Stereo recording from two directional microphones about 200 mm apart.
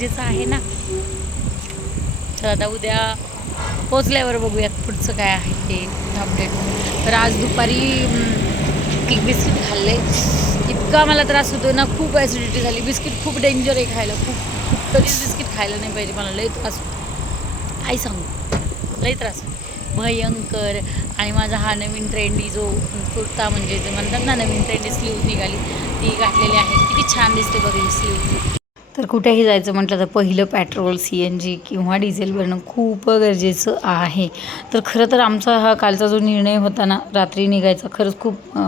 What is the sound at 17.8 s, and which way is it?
Speech, 5° left (ahead or behind).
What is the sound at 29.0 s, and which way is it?
A woman's voice, 10° left (ahead or behind).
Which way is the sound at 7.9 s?
65° left (ahead or behind).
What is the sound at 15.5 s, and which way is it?
Speech, centre (ahead or behind).